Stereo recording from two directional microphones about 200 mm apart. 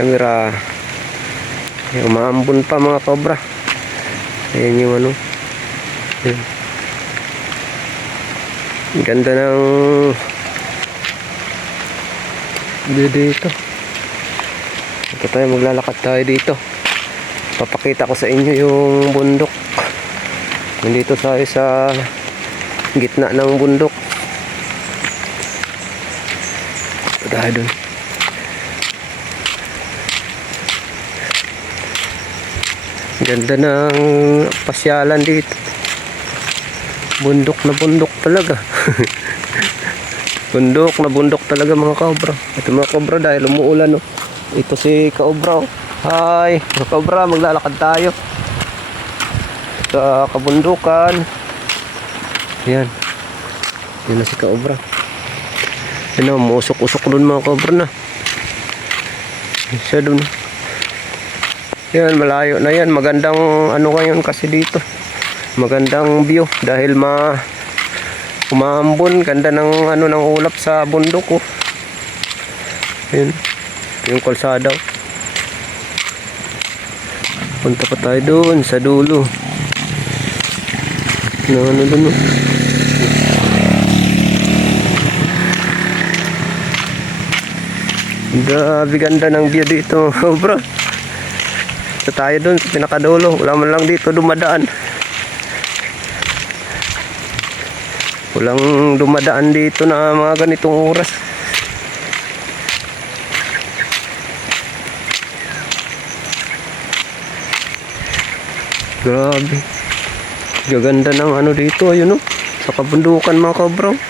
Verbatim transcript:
camera. Umaambon pa mga cobra. Ayan yung ano. Ayan. Ganda ng dito. Ito tayo, maglalakad tayo dito. Papakita ko sa inyo yung bundok. Nandito tayo sa gitna ng bundok. Ito tayo dun. Ganda ng pasyalan dito. Bundok na bundok talaga. Bundok na bundok talaga mga kaobra. Ito mga kaobra dahil umuulan, no. Ito si kaobra, oh. Hi mga kaobra, maglalakad tayo sa kabundukan. Yan. Yan na si kaobra. Yan na, muusok-usok dun mga kaobra na. Siya dun. Yan, malayo na yan. Magandang ano ngayon kasi dito. Magandang view dahil ma umaambon. Ganda ng ano ng ulap sa bundok, oh. Yan. Yung kalsada. Punta pa tayo doon sa dulo. Na ano doon, oh. Grabe ganda ng view dito, bro. Ito tayo doon sa pinakadulo. Wala man lang dito dumadaan. Walang dumadaan dito na mga ganitong oras. Grabe. Gaganda ng ano dito, ayun, oh. Sa kabundukan mga kaobra.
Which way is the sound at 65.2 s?
15° left (ahead or behind).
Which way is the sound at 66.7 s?
15° left (ahead or behind).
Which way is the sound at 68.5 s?
5° right (ahead or behind).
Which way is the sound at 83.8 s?
30° left (ahead or behind).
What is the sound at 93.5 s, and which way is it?
Speech, 10° left (ahead or behind).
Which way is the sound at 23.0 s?
5° left (ahead or behind).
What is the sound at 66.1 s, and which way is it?
Speech, 15° left (ahead or behind).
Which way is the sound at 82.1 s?
55° right (ahead or behind).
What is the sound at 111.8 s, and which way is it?
Speech, 15° left (ahead or behind).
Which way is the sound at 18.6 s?
Centre (ahead or behind).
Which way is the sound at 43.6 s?
35° right (ahead or behind).